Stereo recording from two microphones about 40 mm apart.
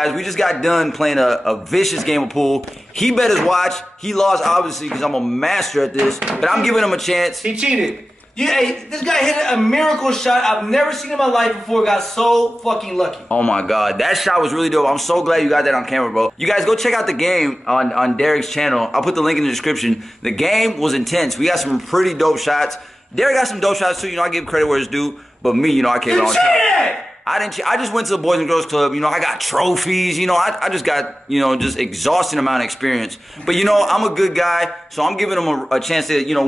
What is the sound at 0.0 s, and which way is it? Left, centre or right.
A man's voice, centre.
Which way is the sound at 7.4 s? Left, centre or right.
Centre.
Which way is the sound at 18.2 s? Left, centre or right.
Centre.